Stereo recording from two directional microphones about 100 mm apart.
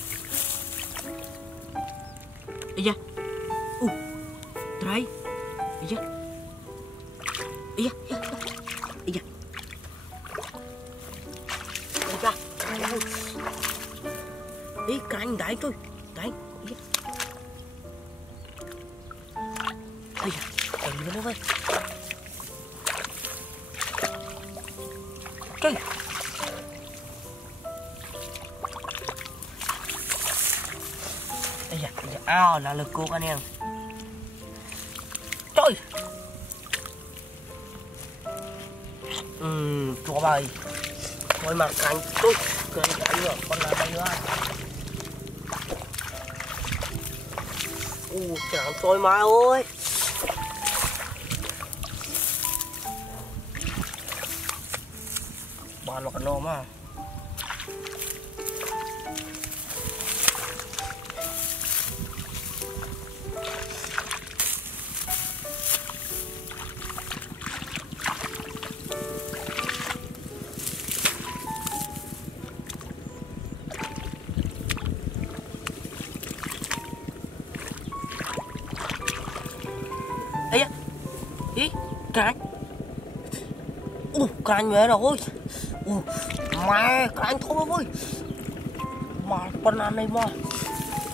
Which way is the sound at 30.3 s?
20° right (ahead or behind).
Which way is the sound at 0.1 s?
20° left (ahead or behind).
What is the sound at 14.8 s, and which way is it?
Speech, 5° left (ahead or behind).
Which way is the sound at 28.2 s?
5° right (ahead or behind).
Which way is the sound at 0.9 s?
10° left (ahead or behind).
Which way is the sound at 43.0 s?
Centre (ahead or behind).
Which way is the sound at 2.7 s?
Centre (ahead or behind).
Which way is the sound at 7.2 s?
10° right (ahead or behind).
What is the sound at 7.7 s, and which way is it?
Music, centre (ahead or behind).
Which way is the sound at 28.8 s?
20° left (ahead or behind).